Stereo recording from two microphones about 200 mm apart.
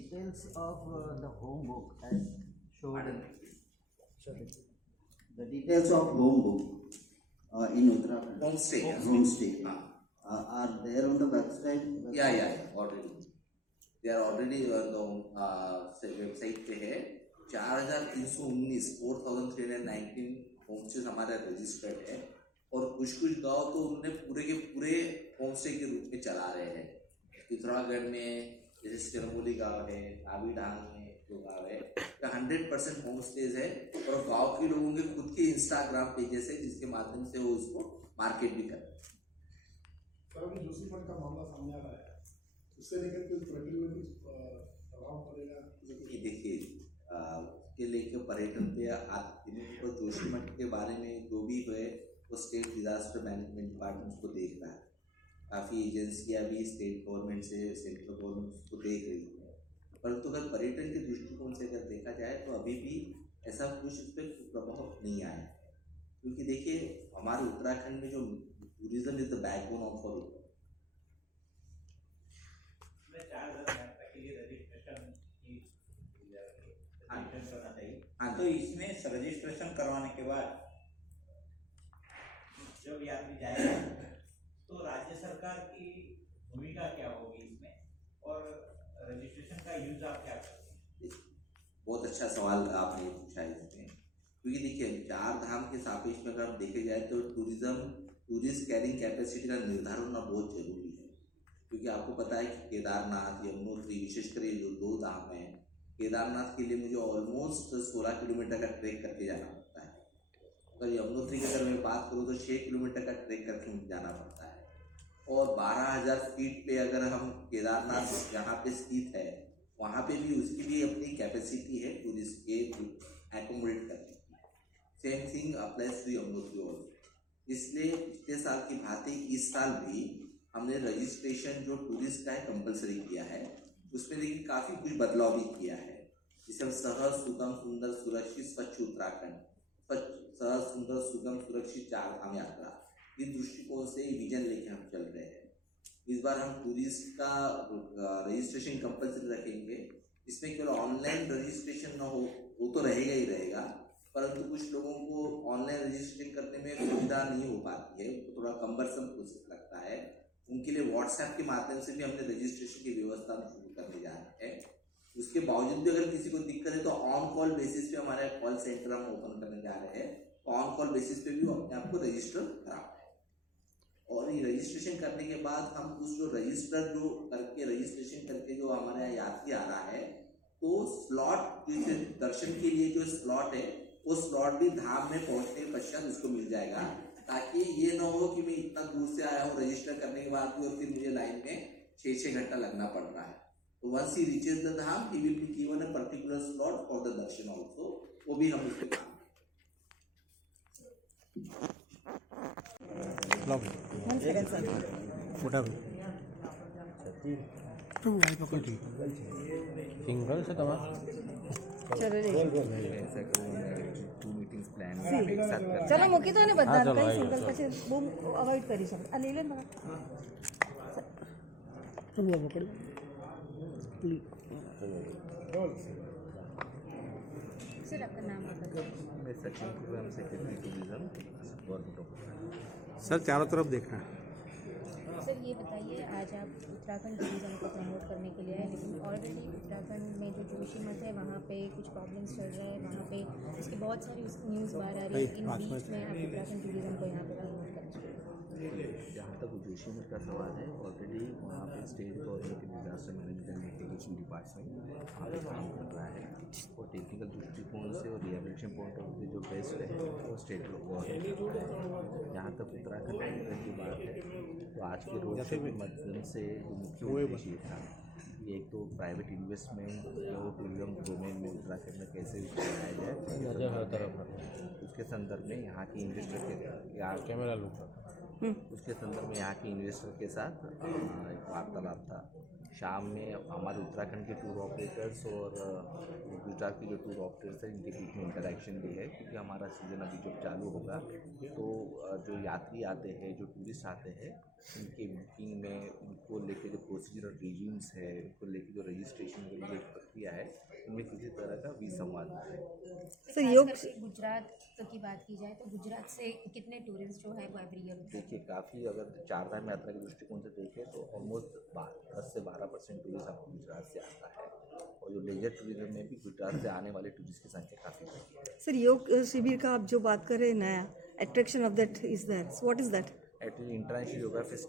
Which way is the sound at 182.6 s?
15° left (ahead or behind).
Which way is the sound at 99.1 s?
Centre (ahead or behind).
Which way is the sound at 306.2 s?
45° right (ahead or behind).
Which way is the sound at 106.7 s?
Centre (ahead or behind).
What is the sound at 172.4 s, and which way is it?
Speech, 60° left (ahead or behind).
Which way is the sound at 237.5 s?
Centre (ahead or behind).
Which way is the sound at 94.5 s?
Centre (ahead or behind).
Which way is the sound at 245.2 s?
15° left (ahead or behind).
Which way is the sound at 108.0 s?
Centre (ahead or behind).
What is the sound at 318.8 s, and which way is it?
A man's voice, 35° right (ahead or behind).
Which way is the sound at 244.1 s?
Centre (ahead or behind).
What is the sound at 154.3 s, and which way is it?
A man's voice, centre (ahead or behind).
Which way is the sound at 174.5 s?
Centre (ahead or behind).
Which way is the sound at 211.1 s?
Centre (ahead or behind).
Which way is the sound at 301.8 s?
15° right (ahead or behind).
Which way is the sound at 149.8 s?
Centre (ahead or behind).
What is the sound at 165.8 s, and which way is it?
A man's voice, centre (ahead or behind).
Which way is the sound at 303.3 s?
40° right (ahead or behind).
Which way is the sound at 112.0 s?
Centre (ahead or behind).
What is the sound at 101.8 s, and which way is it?
Speech, 60° left (ahead or behind).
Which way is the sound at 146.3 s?
Centre (ahead or behind).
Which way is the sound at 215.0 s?
50° right (ahead or behind).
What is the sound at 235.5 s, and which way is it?
A woman's voice, 15° right (ahead or behind).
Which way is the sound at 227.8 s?
Centre (ahead or behind).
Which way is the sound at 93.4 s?
65° left (ahead or behind).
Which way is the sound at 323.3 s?
15° right (ahead or behind).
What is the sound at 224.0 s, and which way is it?
Speech, 35° left (ahead or behind).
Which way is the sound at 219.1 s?
35° right (ahead or behind).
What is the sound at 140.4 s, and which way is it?
Mantra, centre (ahead or behind).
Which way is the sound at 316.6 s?
20° right (ahead or behind).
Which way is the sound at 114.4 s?
60° left (ahead or behind).